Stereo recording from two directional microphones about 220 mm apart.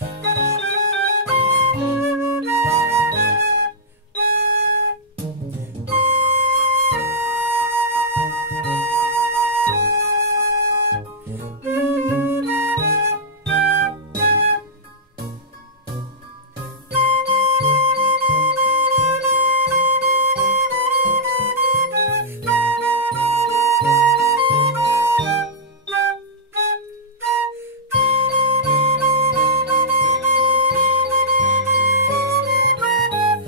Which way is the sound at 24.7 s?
10° right (ahead or behind).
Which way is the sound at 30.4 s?
25° right (ahead or behind).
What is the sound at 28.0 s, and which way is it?
Music, 25° right (ahead or behind).